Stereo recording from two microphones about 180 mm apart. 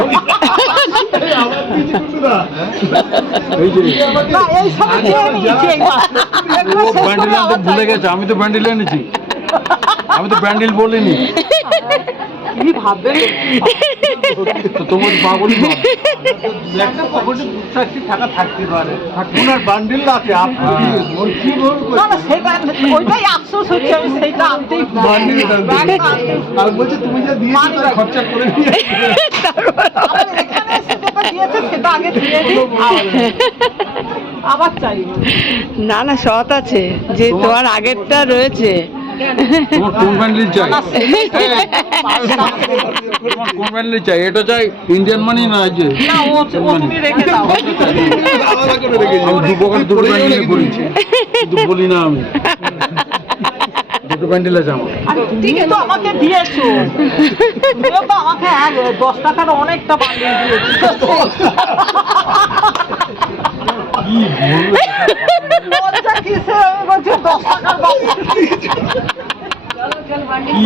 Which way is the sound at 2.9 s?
25° left (ahead or behind).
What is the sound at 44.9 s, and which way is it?
Speech, 30° left (ahead or behind).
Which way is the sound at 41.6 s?
15° left (ahead or behind).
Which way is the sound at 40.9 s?
20° left (ahead or behind).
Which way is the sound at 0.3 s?
20° left (ahead or behind).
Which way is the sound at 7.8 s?
10° left (ahead or behind).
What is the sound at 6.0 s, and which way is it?
Speech, 35° left (ahead or behind).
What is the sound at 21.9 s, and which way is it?
A woman's voice, 15° right (ahead or behind).